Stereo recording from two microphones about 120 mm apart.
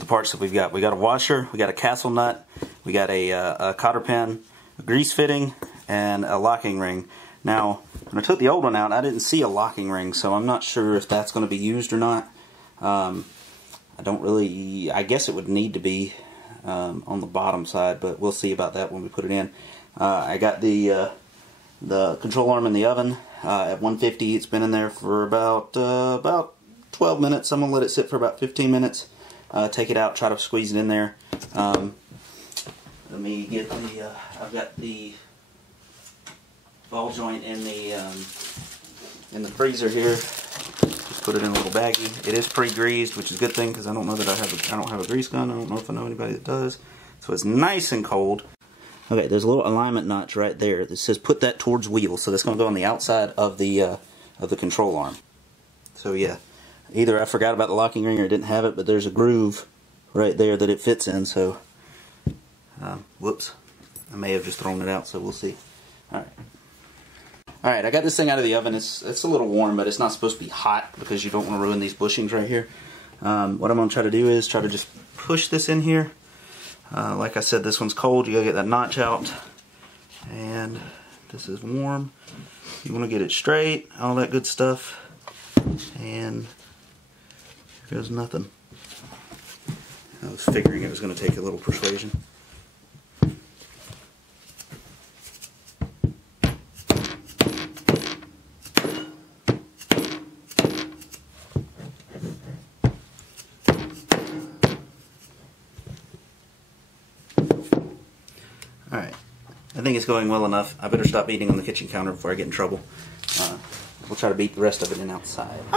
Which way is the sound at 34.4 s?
35° right (ahead or behind).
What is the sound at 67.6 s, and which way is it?
Speech, 30° right (ahead or behind).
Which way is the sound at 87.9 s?
10° right (ahead or behind).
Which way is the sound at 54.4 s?
40° right (ahead or behind).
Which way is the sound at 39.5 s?
35° right (ahead or behind).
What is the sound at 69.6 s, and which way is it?
Speech, 35° right (ahead or behind).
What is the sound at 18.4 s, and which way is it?
Speech, 40° right (ahead or behind).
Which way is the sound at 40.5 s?
10° right (ahead or behind).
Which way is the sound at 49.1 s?
40° right (ahead or behind).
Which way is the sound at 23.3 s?
30° right (ahead or behind).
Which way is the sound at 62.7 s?
20° right (ahead or behind).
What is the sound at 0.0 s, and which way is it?
Speech, 20° right (ahead or behind).